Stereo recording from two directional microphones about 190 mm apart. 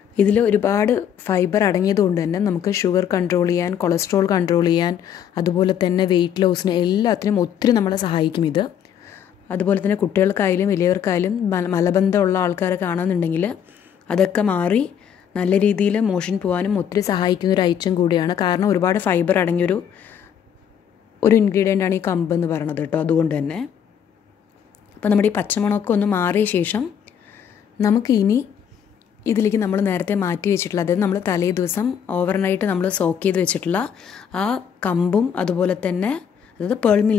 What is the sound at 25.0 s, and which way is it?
A woman's voice, 10° left (ahead or behind).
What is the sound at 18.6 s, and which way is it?
Speech, 15° left (ahead or behind).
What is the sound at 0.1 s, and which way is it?
A woman's voice, 5° left (ahead or behind).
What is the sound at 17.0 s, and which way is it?
A woman's voice, 20° left (ahead or behind).